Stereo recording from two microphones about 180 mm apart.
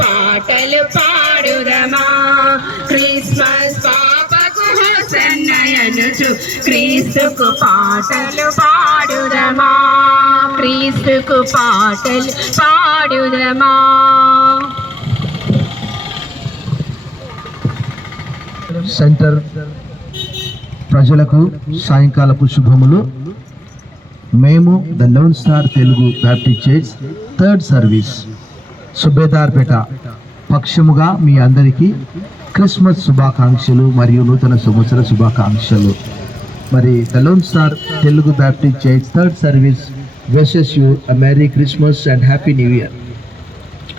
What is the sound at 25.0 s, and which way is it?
Speech, 30° right (ahead or behind).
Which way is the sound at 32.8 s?
10° right (ahead or behind).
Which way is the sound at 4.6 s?
60° right (ahead or behind).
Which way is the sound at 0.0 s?
40° right (ahead or behind).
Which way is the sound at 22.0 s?
15° left (ahead or behind).